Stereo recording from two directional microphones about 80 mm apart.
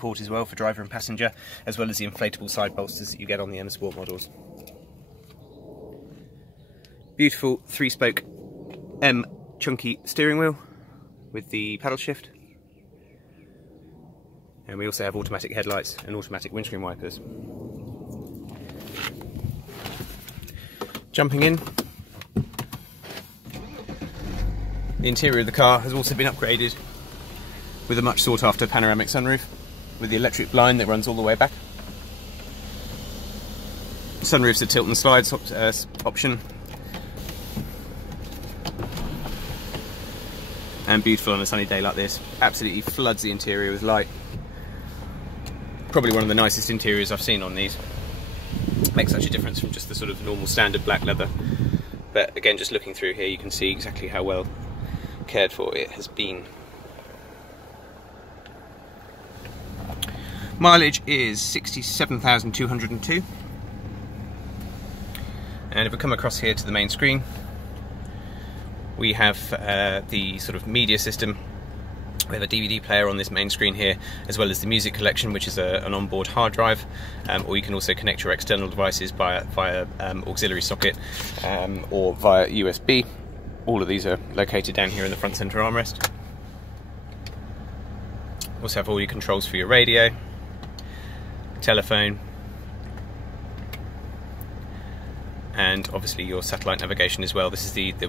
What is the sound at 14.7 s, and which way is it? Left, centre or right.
Speech, left.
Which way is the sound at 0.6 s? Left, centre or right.
Centre.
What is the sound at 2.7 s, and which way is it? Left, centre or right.
Speech, left.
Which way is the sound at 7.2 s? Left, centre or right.
Left.